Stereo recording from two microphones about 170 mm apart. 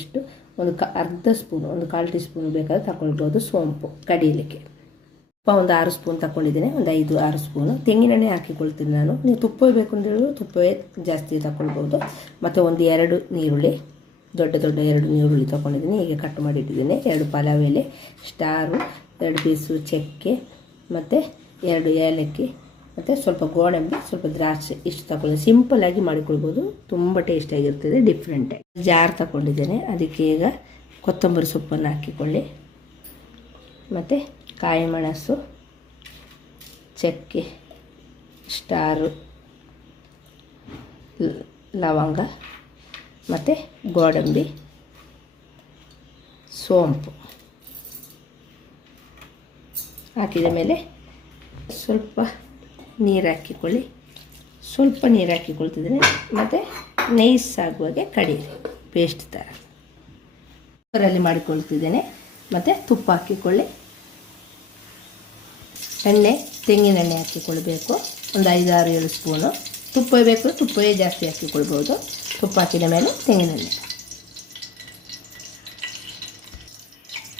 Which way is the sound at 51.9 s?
50° left (ahead or behind).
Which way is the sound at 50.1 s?
35° left (ahead or behind).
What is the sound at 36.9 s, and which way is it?
Speech, 30° left (ahead or behind).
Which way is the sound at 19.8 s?
35° left (ahead or behind).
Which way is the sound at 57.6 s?
45° left (ahead or behind).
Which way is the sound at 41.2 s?
30° left (ahead or behind).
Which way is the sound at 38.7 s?
30° left (ahead or behind).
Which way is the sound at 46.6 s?
25° left (ahead or behind).